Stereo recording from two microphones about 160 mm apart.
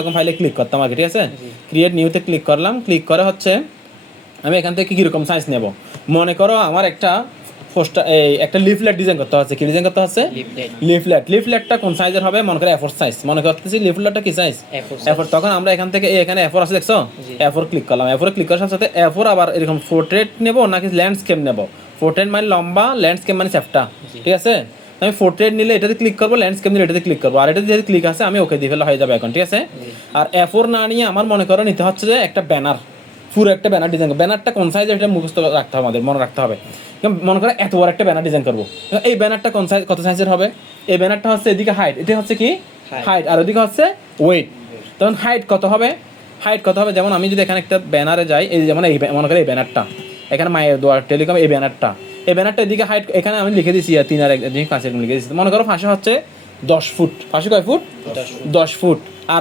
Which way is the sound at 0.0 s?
40° right (ahead or behind).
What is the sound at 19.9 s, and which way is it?
Speech, 30° right (ahead or behind).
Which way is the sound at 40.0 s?
45° right (ahead or behind).